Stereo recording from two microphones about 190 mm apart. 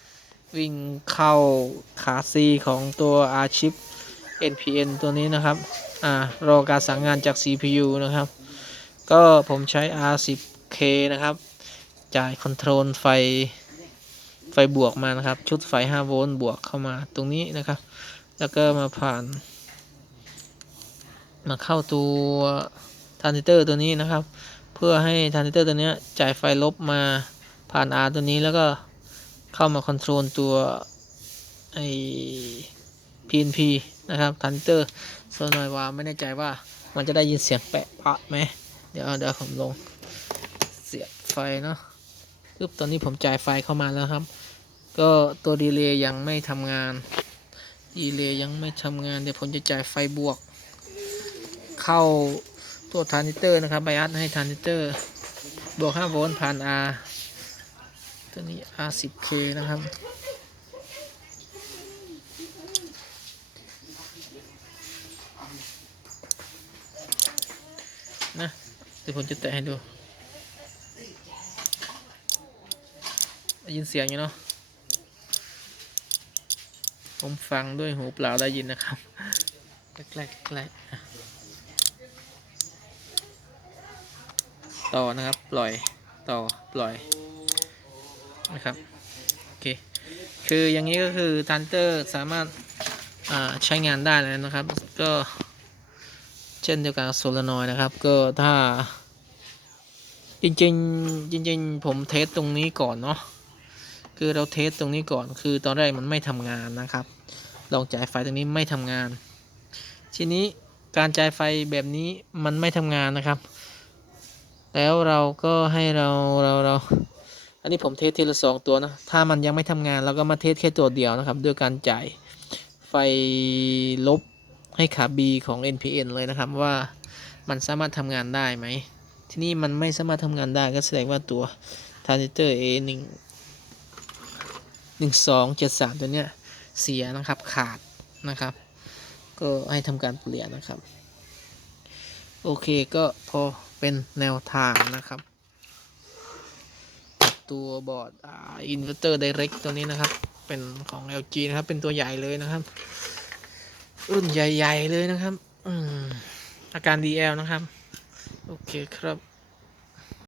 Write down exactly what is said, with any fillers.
วิ่งเข้าขา C ของตัว R chip เอ็น พี เอ็น ตัวนี้นะครับอ่ารอการสั่งงานจาก ซี พี ยู นะครับก็ผมใช้ อาร์ สิบ เค นะครับจ่ายคอนโทรลไฟไฟบวกมานะครับชุดไฟห้าโวลต์บวกเข้ามาตรงนี้นะครับแล้วก็มาผ่านมาเข้าตัวทรานซิสเตอร์ตัวนี้นะครับเพื่อให้ทรานซิสเตอร์ตัวนี้จ่ายไฟลบมาผ่าน R ตัวนี้แล้วก็เข้ามาคอนโทรลตัวไอ พี เอ็น พี นะครับทรานซิสเตอร์โซนอยว่าไม่แน่ใจว่ามันจะได้ยินเสียงแปะพะไหมเดี๋ยวเดี๋ยวผมลงเสียบไฟเนาะปึ๊บตอนนี้ผมจ่ายไฟเข้ามาแล้วครับก็ตัวดีเลย์ยังไม่ทำงานดีเลย์ยังไม่ทำงานเดี๋ยวผมจะจ่ายไฟบวกเข้าตัวทรานซิสเตอร์นะครับไบอัสให้ทรานซิสเตอร์บวกห้าโวลต์ผ่าน R ตัวนี้ อาร์ สิบ เค นะครับนะเดี๋ยวผมจะแตะให้ดูได้ยินเสียงอยู่เนาะผมฟังด้วยหูเปล่าได้ยินนะครับใกล้ๆใกล้ๆต่อนะครับปล่อยต่อปล่อยนะครับโอเคคืออย่างนี้ก็คือทรานซิสเตอร์สามารถใช้งานได้แล้วนะครับก็เช่นเดียวกันกับโซลานอยด์นะครับก็ถ้าจริงๆจริงๆผมเทสตรงนี้ก่อนเนาะคือเราเทสตรงนี้ก่อนคือตอนแรกมันไม่ทำงานนะครับลองจ่ายไฟตรงนี้ไม่ทำงานทีนี้การจ่ายไฟแบบนี้มันไม่ทำงานนะครับแล้วเราก็ให้เราเราเราอันนี้ผมเทสทีละสองตัวนะถ้ามันยังไม่ทำงานเราก็มาเทสแค่ตัวเดียวนะครับด้วยการจ่ายไฟลบให้ขา B ของ เอ็น พี เอ็น เลยนะครับว่ามันสามารถทำงานได้ไหมที่นี่มันไม่สามารถทำงานได้ก็แสดงว่าตัวทรานซิสเตอร์ เอ หนึ่ง หนึ่ง สอง เจ็ด สาม ตัวเนี้ยเสียนะครับขาดนะครับก็ให้ทำการเปลี่ยนนะครับโอเคก็พอเป็นแนวทางนะครับตัวบอร์ดอ่าอินเวอร์เตอร์ไดเรกตัวนี้นะครับเป็นของ แอล จี นะครับเป็นตัวใหญ่เลยนะครับรุ่นใหญ่ๆเลยนะครับอืมอาการ ดี แอล นะครับโอเคครับ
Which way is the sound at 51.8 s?
20° left (ahead or behind).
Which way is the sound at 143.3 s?
10° left (ahead or behind).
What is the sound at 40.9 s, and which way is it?
Speech, 10° left (ahead or behind).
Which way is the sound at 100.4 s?
30° left (ahead or behind).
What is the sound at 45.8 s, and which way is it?
Speech, 10° left (ahead or behind).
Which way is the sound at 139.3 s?
15° left (ahead or behind).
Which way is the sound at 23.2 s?
Centre (ahead or behind).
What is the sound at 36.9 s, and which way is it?
Speech, 20° left (ahead or behind).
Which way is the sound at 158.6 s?
5° right (ahead or behind).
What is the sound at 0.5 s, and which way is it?
Speech, centre (ahead or behind).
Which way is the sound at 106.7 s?
15° left (ahead or behind).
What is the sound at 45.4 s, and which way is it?
Speech, 10° left (ahead or behind).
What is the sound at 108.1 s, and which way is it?
Speech, 5° left (ahead or behind).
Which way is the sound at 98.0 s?
25° left (ahead or behind).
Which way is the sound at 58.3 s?
10° left (ahead or behind).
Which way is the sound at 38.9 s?
Centre (ahead or behind).